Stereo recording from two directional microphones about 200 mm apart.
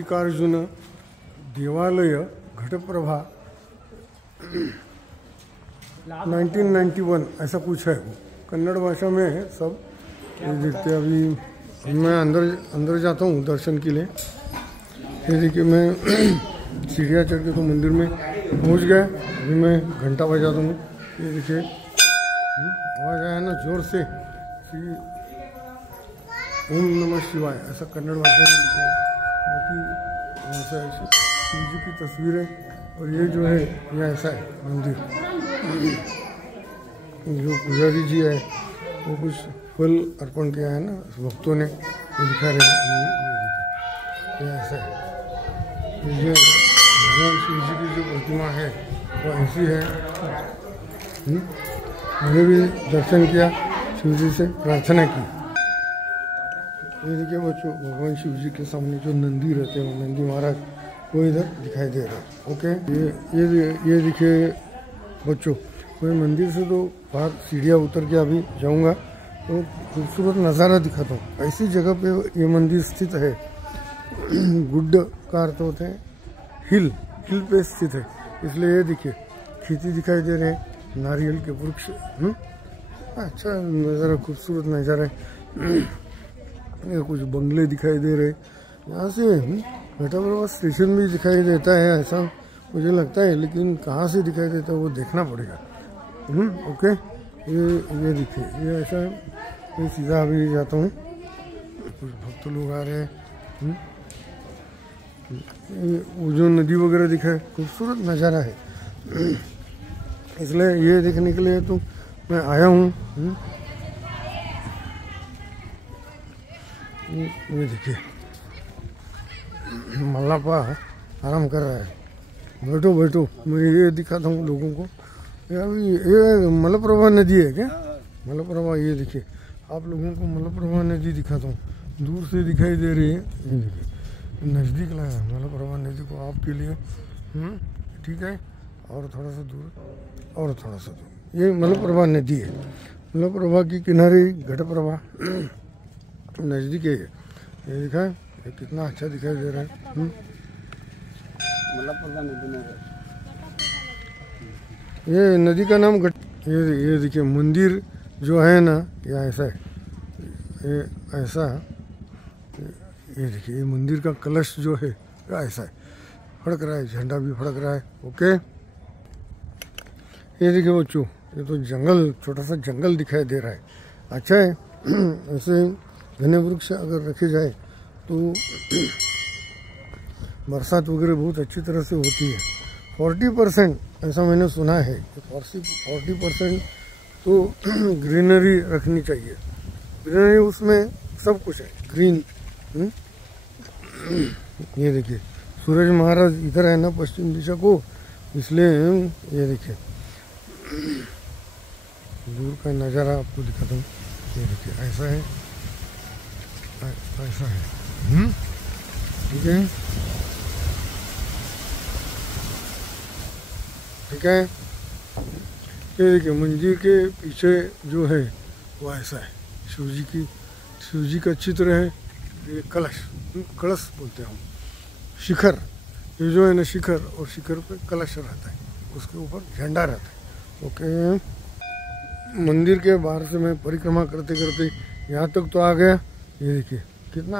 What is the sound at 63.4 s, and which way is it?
Speech, 5° right (ahead or behind).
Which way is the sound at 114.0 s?
30° right (ahead or behind).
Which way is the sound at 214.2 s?
Centre (ahead or behind).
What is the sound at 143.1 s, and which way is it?
Speech, 5° left (ahead or behind).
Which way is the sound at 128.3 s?
Centre (ahead or behind).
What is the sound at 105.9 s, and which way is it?
A man's voice, 5° right (ahead or behind).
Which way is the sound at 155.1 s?
5° right (ahead or behind).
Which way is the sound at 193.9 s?
5° left (ahead or behind).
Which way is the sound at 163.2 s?
Centre (ahead or behind).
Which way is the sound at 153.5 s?
55° left (ahead or behind).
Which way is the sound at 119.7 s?
10° right (ahead or behind).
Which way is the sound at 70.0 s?
10° right (ahead or behind).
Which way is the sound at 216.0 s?
5° left (ahead or behind).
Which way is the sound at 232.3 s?
Centre (ahead or behind).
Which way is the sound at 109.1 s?
20° right (ahead or behind).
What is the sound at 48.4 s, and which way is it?
Speech, centre (ahead or behind).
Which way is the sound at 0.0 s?
Centre (ahead or behind).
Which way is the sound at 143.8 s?
15° right (ahead or behind).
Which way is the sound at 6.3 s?
15° right (ahead or behind).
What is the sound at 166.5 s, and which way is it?
A man's voice, centre (ahead or behind).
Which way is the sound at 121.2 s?
20° right (ahead or behind).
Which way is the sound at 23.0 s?
5° left (ahead or behind).